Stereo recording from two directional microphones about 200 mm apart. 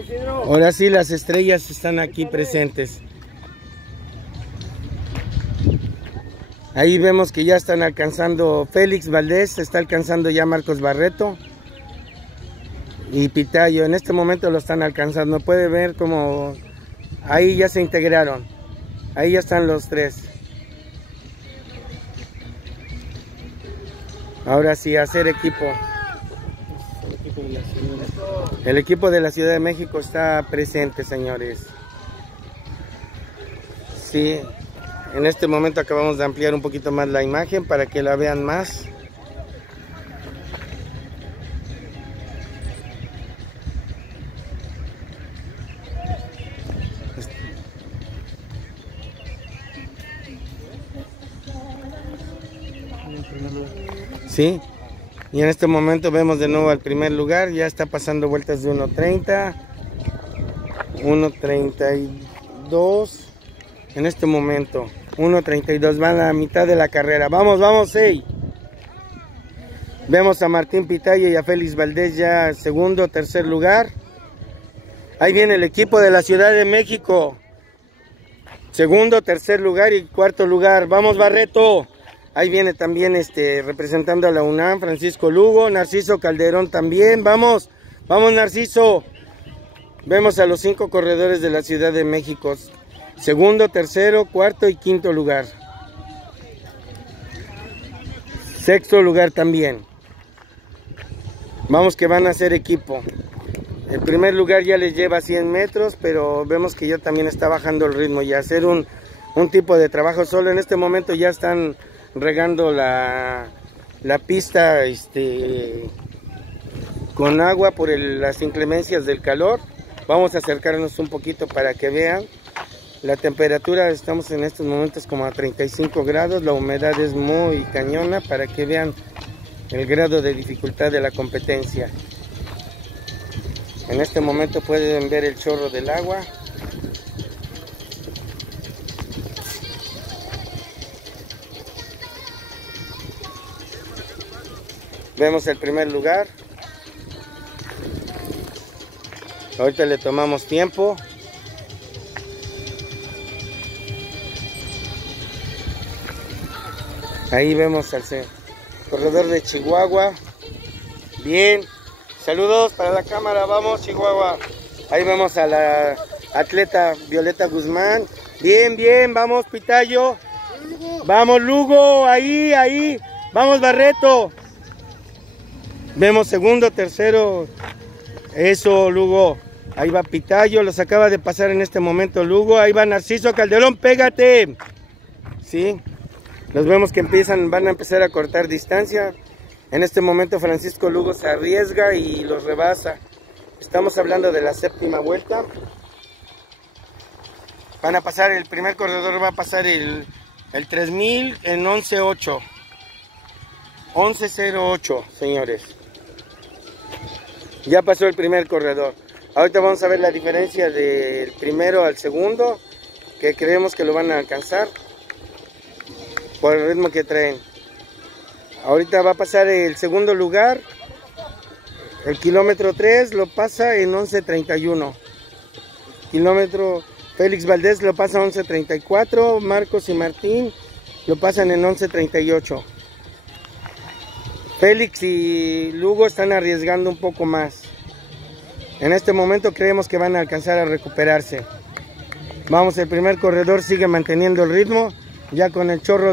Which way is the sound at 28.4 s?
15° right (ahead or behind).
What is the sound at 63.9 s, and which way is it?
Speech, centre (ahead or behind).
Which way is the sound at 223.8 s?
15° right (ahead or behind).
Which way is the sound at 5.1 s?
10° left (ahead or behind).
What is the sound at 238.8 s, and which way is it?
Speech, 15° right (ahead or behind).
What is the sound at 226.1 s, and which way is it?
Speech, 15° right (ahead or behind).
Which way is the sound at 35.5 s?
5° left (ahead or behind).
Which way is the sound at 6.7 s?
20° right (ahead or behind).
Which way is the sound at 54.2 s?
5° right (ahead or behind).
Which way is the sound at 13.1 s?
15° right (ahead or behind).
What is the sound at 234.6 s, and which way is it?
Speech, 15° right (ahead or behind).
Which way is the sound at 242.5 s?
15° right (ahead or behind).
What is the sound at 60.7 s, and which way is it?
Speech, 5° right (ahead or behind).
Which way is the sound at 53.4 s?
55° right (ahead or behind).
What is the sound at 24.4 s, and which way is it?
Speech, 15° right (ahead or behind).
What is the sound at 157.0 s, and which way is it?
Speech, 10° right (ahead or behind).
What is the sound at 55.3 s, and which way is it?
Speech, centre (ahead or behind).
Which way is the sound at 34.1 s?
10° right (ahead or behind).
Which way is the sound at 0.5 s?
20° right (ahead or behind).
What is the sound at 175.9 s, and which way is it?
Speech, centre (ahead or behind).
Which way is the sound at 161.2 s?
10° right (ahead or behind).